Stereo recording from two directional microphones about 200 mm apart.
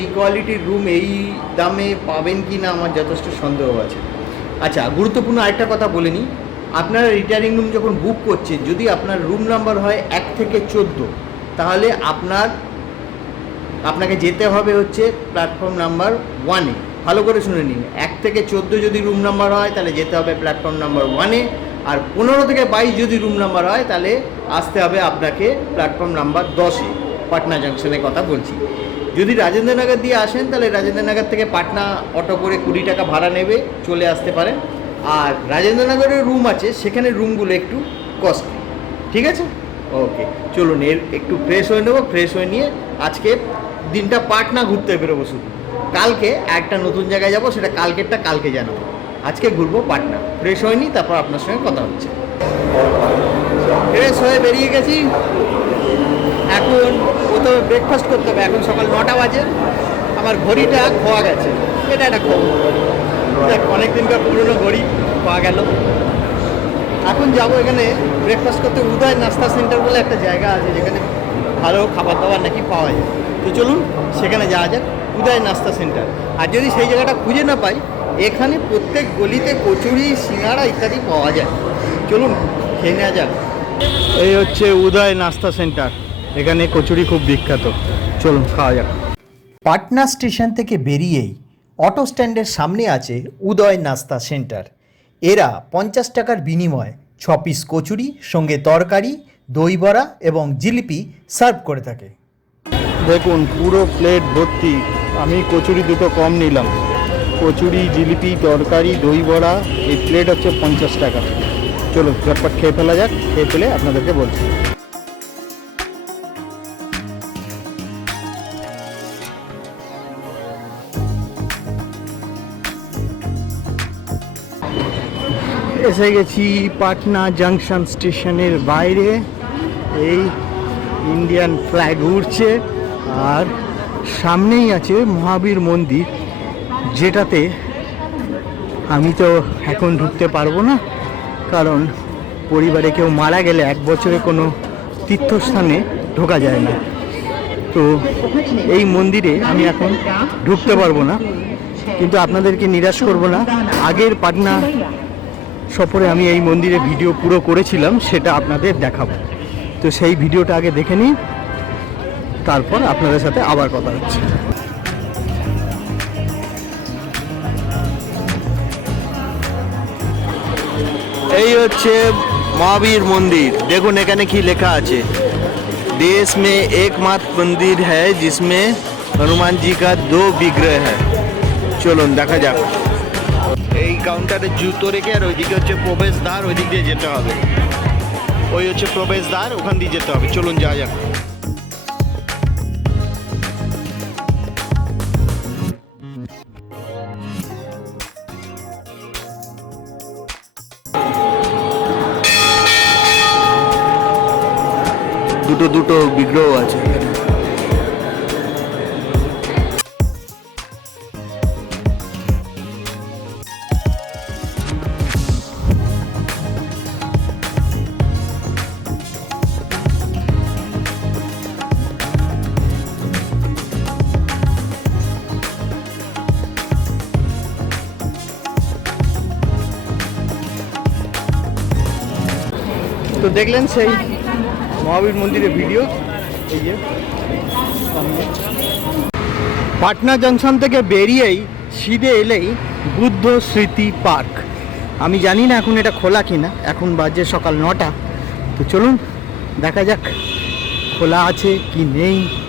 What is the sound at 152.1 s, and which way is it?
Speech, 15° left (ahead or behind).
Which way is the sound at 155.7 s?
10° left (ahead or behind).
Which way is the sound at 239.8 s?
Centre (ahead or behind).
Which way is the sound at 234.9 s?
10° left (ahead or behind).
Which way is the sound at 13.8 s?
Centre (ahead or behind).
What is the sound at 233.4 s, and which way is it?
Speech, centre (ahead or behind).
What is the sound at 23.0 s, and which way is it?
A man's voice, centre (ahead or behind).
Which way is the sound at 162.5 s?
10° left (ahead or behind).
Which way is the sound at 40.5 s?
Centre (ahead or behind).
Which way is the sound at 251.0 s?
15° left (ahead or behind).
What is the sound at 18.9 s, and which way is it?
A man's voice, centre (ahead or behind).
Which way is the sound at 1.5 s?
Centre (ahead or behind).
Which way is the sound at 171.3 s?
Centre (ahead or behind).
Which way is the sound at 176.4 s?
Centre (ahead or behind).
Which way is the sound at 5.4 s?
5° left (ahead or behind).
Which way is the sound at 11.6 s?
Centre (ahead or behind).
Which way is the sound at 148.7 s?
10° left (ahead or behind).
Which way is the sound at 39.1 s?
Centre (ahead or behind).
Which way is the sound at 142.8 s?
10° left (ahead or behind).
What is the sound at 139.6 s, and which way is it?
Speech, 5° left (ahead or behind).